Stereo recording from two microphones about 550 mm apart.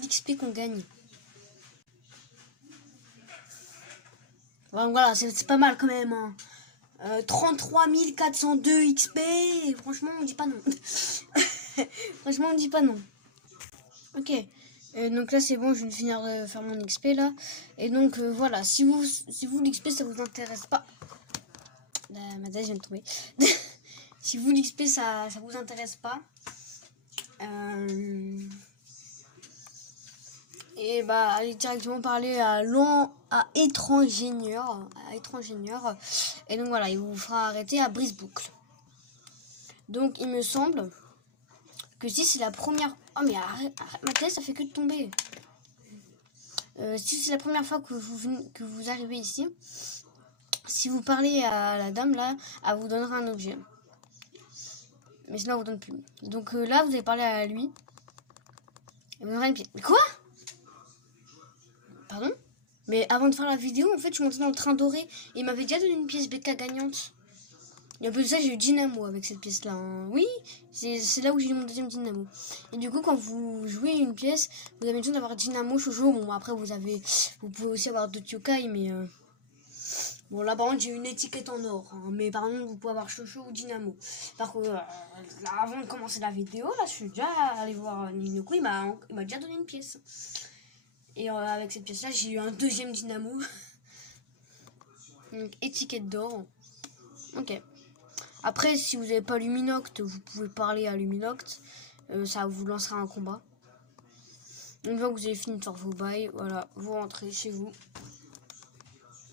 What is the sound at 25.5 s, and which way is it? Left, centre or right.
Speech, right.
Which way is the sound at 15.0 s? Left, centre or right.
Right.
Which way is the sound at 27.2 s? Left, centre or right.
Right.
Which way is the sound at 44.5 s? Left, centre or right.
Right.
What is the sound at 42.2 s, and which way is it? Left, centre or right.
Speech, right.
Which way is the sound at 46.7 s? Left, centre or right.
Right.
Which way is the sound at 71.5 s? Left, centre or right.
Right.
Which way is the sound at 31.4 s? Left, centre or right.
Right.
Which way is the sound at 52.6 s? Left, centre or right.
Right.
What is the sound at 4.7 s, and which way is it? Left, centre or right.
Speech, right.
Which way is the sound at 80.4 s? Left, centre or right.
Right.